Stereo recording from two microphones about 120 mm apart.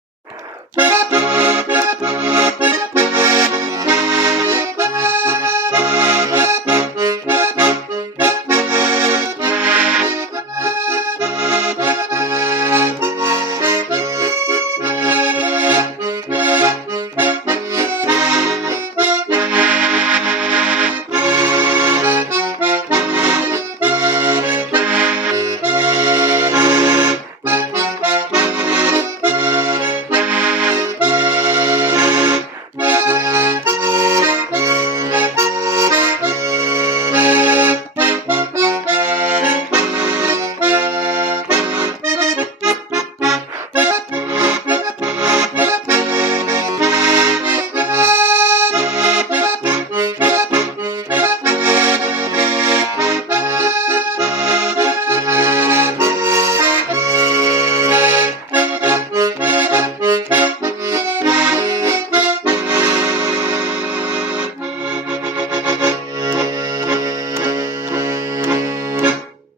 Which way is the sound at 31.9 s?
35° right (ahead or behind).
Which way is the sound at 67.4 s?
25° right (ahead or behind).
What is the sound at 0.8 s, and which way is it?
Accordion, 15° right (ahead or behind).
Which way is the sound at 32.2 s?
15° right (ahead or behind).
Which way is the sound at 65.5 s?
30° right (ahead or behind).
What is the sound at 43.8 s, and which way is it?
Accordion, 15° right (ahead or behind).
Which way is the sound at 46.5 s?
20° right (ahead or behind).